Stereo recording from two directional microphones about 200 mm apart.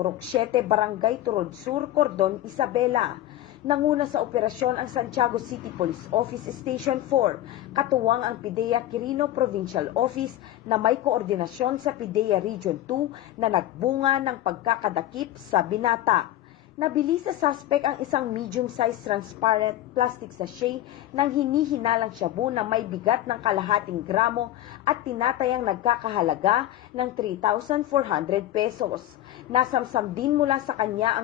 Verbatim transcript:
siete Barangay Turod Sur, Cordon, Isabela. Nanguna sa operasyon ang Santiago City Police Office Station four, katuwang ang PIDEA Quirino Provincial Office na may koordinasyon sa PIDEA Region two na nagbunga ng pagkakadakip sa binata. Nabili sa suspect ang isang medium-sized transparent plastic sachet ng hinihinalang shabu na may bigat ng kalahating gramo at tinatayang nagkakahalaga ng three thousand four hundred pesos. Nasamsam din mula sa kanya ang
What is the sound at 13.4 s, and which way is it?
A woman's voice, 20° right (ahead or behind).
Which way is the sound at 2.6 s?
25° right (ahead or behind).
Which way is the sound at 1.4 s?
35° right (ahead or behind).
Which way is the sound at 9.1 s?
30° right (ahead or behind).